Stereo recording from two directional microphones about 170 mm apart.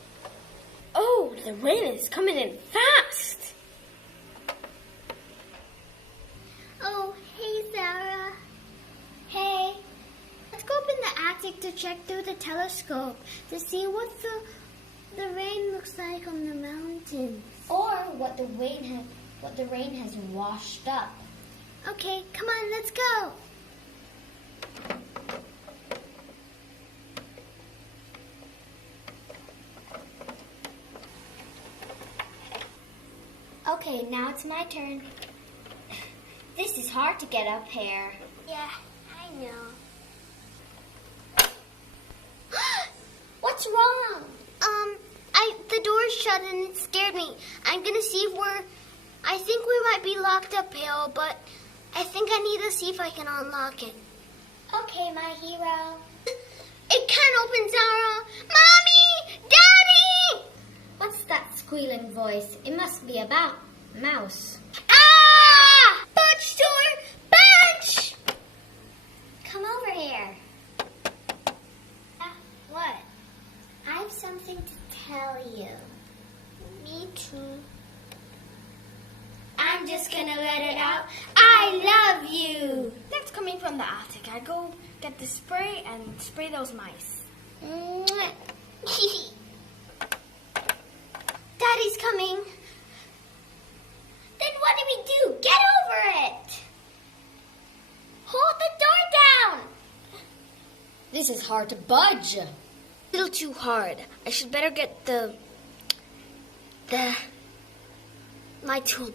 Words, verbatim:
Oh, the rain is coming in fast. Oh, hey, Sarah. Hey, let's go up in the attic to check through the telescope to see what the the rain looks like on the mountains. Or what the rain has what the rain has washed up. Okay, come on, let's go. Okay, now it's my turn. This is hard to get up here. Yeah, I know. What's wrong? Um, I the door's shut and it scared me. I'm gonna see if we're, I think we might be locked up, Pale, but I think I need to see if I can unlock it. Okay, my hero. It can open, Zara. Mommy! Daddy! What's that squealing voice? It must be about Mouse. Ah! Bunch door! Bunch! Come over here. What? I have something to tell you. Me too. I'm just gonna let it out. I love you. That's coming from the attic. I go get the spray and spray those mice. Daddy's coming. Then what do we do? Get over it. Hold the door down. This is hard to budge. A little too hard. I should better get the the my tool.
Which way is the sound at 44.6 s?
5° right (ahead or behind).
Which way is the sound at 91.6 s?
Centre (ahead or behind).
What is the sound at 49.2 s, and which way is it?
A child's voice, centre (ahead or behind).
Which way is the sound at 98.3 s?
25° right (ahead or behind).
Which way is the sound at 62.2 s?
25° right (ahead or behind).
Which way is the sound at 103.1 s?
Centre (ahead or behind).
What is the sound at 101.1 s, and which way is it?
A woman's voice, 30° right (ahead or behind).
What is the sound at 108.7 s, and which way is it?
A woman's voice, 5° left (ahead or behind).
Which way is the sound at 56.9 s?
Centre (ahead or behind).